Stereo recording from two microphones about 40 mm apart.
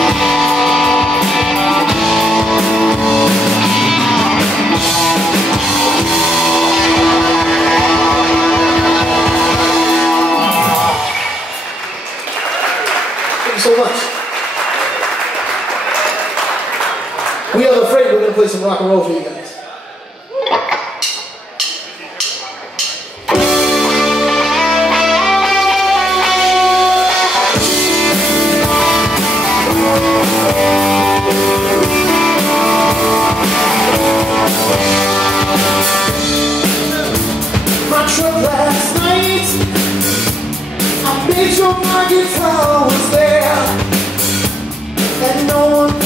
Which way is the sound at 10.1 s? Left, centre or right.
Left.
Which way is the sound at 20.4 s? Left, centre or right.
Centre.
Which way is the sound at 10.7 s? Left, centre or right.
Centre.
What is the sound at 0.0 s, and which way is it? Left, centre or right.
Music, centre.